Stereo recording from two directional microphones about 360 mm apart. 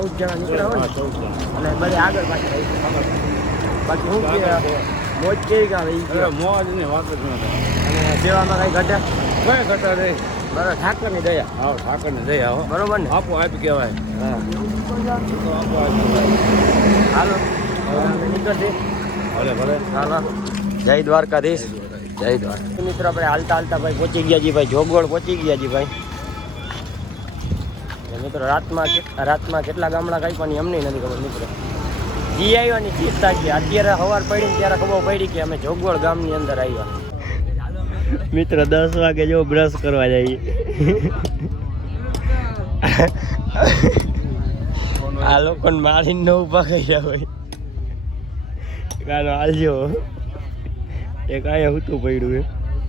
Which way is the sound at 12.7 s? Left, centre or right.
Centre.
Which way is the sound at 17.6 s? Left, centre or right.
Centre.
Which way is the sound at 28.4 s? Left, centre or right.
Centre.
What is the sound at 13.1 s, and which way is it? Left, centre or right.
Speech, centre.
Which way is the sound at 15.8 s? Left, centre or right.
Centre.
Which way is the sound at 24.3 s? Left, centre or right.
Centre.